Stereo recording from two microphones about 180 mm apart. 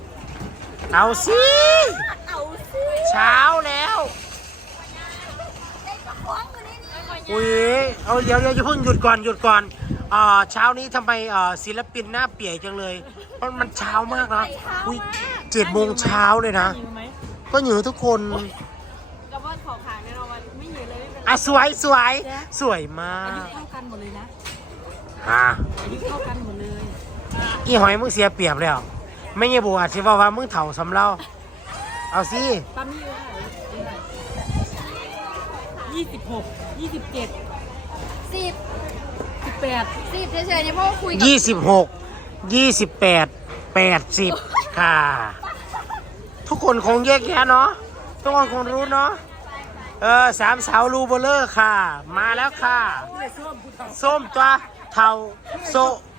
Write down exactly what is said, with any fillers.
เอาสิเช้าแล้วอุ้ยเอาเดี๋ยวเดี๋ยวจะเพิ่งหยุดก่อนหยุดก่อนอ่าเช้านี้ทำไมอ่าศิลปินหน้าเปียกจังเลยมันมันเช้ามากนะอุ้ยเจ็ดโมงเช้าเลยนะก็หยือทุกคนกระบอกขอขายแน่นอนวันไม่หยือเลยอ่ะสวยสวยสวยมากอายุเท่ากันหมดเลยนะอ่าอายุเท่ากันหมดเลยอีหอยมึงเสียเปรียบแล้วไม่เงี้ยบัวใช่ป่าวว่ามึงเถ่าสำเร็จเอาสิตอนนี้ยี่สิบหกยี่สิบเจ็ดสิบสิบแปดสิบเฉยๆเนี่ยพ่อคุยยี่สิบหกยี่สิบแปดแปดสิบค่ะทุกคนคงแยกแยะเนาะทุกคนคงรู้เนาะเออสามสาวรูเบลเลอร์ค่ะมาแล้วค่ะส้มตัวเท่าโซ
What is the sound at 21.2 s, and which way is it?
Speech, 10° left (ahead or behind).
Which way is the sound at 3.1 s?
5° left (ahead or behind).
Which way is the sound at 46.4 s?
Centre (ahead or behind).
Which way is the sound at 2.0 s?
Centre (ahead or behind).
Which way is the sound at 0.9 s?
5° left (ahead or behind).